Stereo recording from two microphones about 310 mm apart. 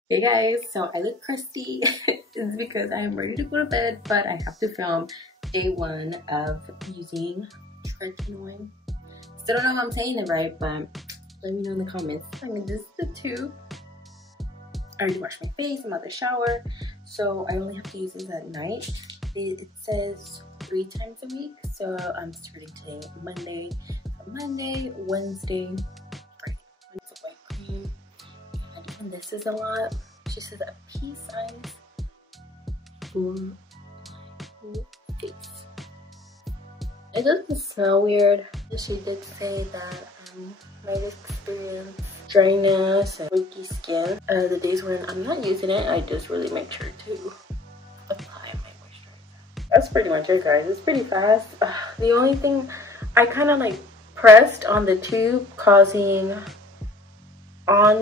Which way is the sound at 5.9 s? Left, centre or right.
Centre.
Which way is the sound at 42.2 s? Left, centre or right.
Centre.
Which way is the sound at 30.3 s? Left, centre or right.
Centre.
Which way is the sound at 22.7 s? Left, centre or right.
Centre.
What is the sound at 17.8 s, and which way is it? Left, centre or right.
Speech, centre.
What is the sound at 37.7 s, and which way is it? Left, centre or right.
Music, centre.